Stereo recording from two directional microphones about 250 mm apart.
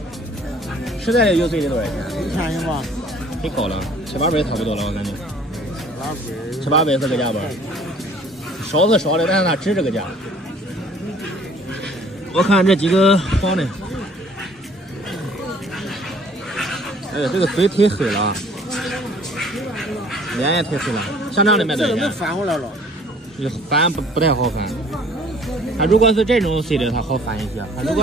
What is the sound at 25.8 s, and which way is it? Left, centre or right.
Speech, centre.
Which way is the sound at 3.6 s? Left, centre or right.
Left.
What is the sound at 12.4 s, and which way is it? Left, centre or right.
Speech, centre.